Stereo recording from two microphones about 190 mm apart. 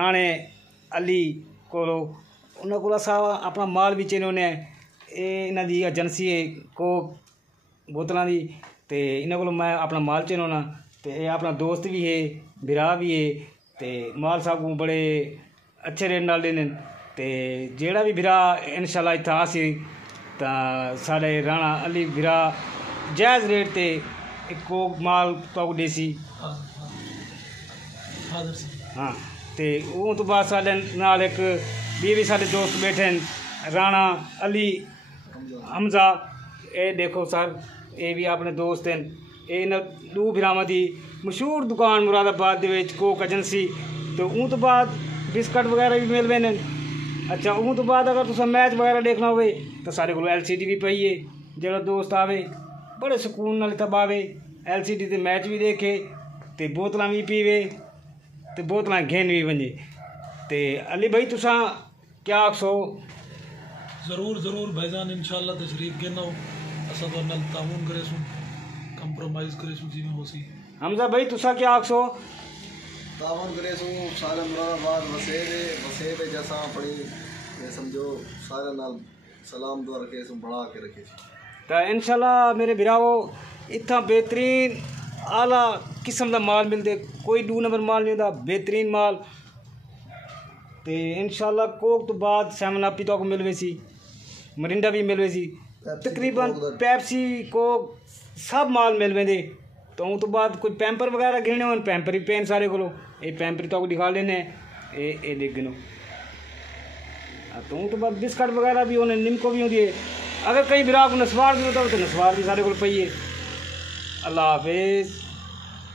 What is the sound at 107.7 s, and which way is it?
Speech, 10° right (ahead or behind).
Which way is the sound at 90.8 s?
5° left (ahead or behind).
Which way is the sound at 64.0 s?
10° left (ahead or behind).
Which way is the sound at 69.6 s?
15° left (ahead or behind).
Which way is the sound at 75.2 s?
55° left (ahead or behind).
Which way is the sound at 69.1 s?
15° left (ahead or behind).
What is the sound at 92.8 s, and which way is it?
A man's voice, centre (ahead or behind).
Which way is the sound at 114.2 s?
5° right (ahead or behind).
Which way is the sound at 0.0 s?
5° left (ahead or behind).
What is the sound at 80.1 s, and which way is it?
A man's voice, 10° left (ahead or behind).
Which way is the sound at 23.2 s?
5° right (ahead or behind).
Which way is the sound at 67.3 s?
15° left (ahead or behind).